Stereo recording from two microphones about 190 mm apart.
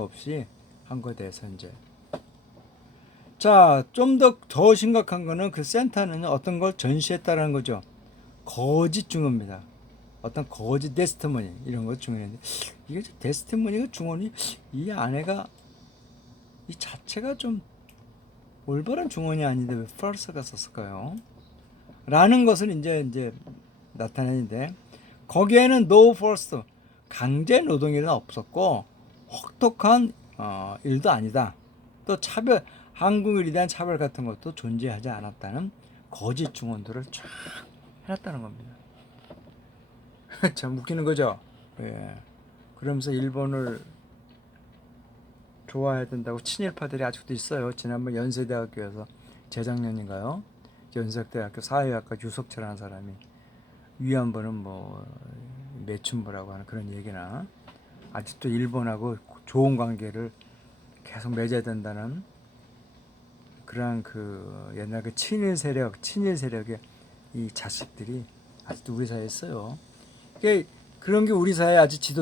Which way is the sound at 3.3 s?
35° left (ahead or behind).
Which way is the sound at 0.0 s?
35° left (ahead or behind).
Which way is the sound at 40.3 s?
20° left (ahead or behind).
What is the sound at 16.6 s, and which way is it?
Speech, 35° left (ahead or behind).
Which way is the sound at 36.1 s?
35° left (ahead or behind).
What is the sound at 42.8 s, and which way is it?
Speech, 25° left (ahead or behind).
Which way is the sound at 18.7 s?
35° left (ahead or behind).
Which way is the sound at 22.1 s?
35° left (ahead or behind).